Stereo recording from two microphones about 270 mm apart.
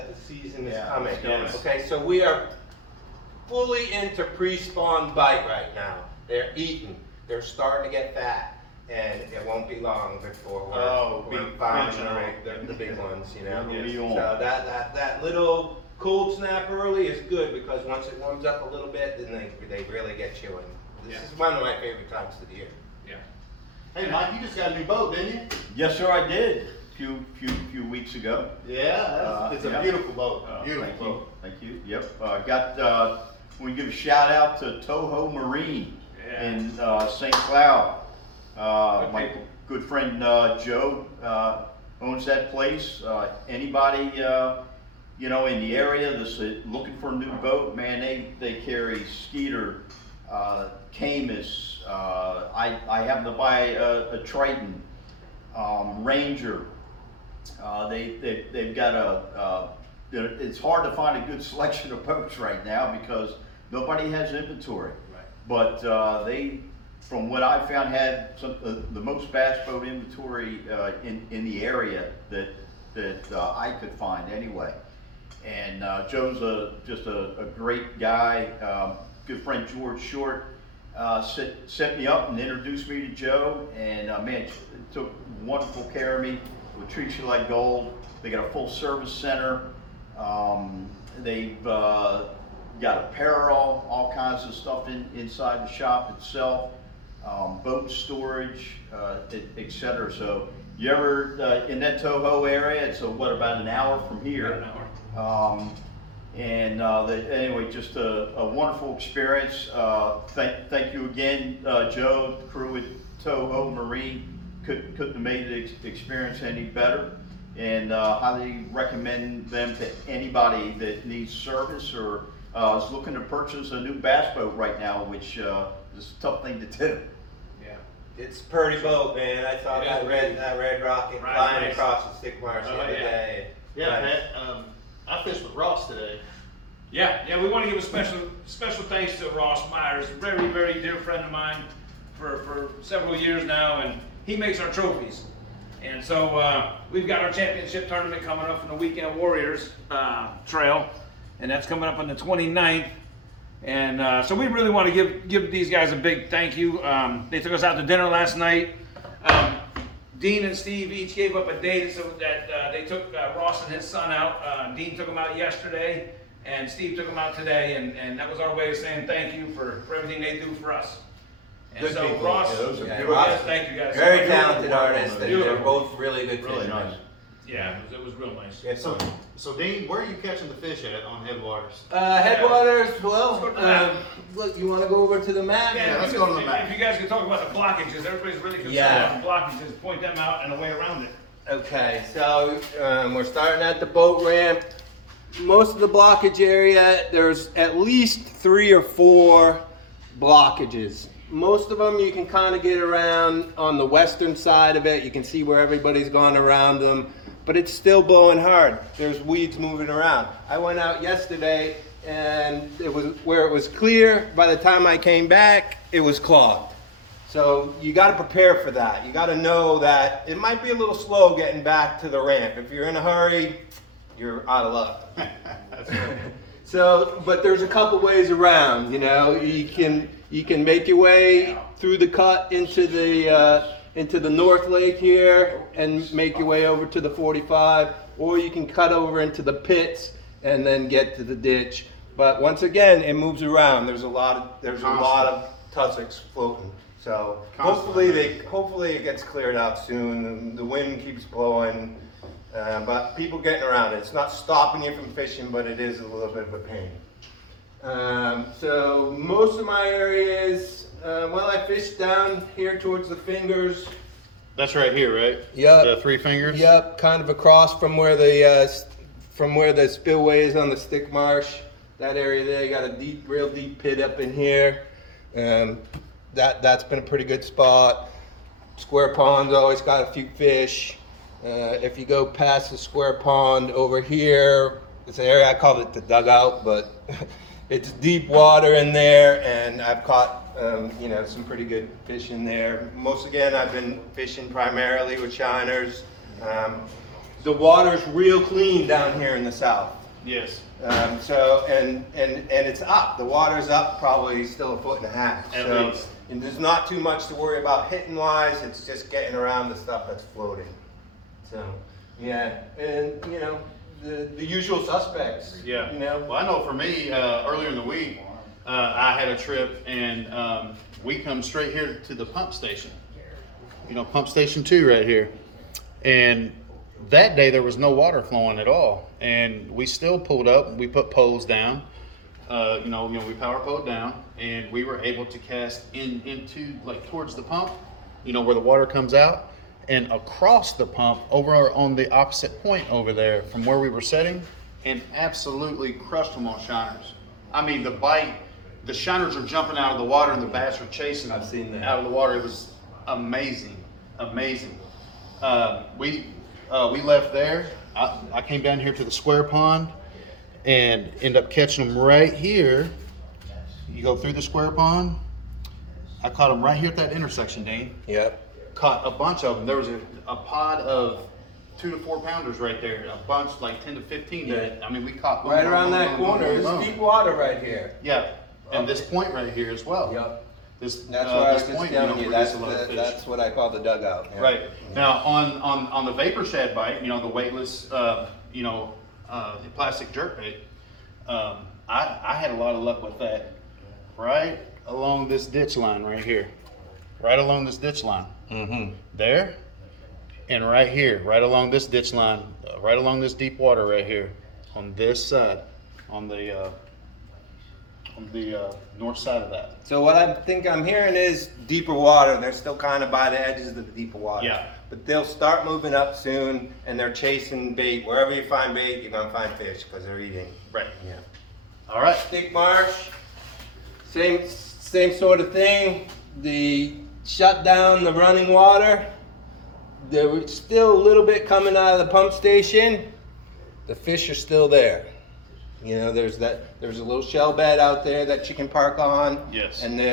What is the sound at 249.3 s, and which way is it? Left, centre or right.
Speech, centre.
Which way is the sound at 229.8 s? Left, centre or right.
Left.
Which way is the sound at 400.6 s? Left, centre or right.
Right.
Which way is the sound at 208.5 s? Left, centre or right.
Left.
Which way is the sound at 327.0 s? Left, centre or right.
Right.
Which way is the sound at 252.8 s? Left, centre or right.
Centre.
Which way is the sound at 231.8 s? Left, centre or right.
Left.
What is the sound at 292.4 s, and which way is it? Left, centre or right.
Speech, left.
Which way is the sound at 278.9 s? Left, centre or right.
Centre.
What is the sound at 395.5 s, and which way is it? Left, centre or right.
Speech, right.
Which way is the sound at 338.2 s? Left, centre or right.
Right.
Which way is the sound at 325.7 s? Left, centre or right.
Right.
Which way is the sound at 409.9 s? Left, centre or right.
Left.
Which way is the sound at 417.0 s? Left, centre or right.
Centre.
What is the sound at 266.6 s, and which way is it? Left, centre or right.
A man's voice, left.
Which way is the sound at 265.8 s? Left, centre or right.
Right.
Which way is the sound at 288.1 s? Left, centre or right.
Left.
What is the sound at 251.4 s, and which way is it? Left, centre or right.
Speech, centre.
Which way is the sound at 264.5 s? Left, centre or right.
Centre.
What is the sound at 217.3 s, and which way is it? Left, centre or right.
A man's voice, centre.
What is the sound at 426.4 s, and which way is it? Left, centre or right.
Speech, left.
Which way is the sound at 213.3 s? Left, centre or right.
Left.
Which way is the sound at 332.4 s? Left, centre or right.
Right.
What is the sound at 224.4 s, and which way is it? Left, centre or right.
A man's voice, centre.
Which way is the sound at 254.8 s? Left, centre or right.
Centre.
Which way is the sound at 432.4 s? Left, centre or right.
Left.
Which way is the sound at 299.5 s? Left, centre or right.
Centre.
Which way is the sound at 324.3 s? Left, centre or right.
Right.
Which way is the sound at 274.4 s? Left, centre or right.
Left.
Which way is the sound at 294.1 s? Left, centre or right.
Centre.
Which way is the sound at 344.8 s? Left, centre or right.
Centre.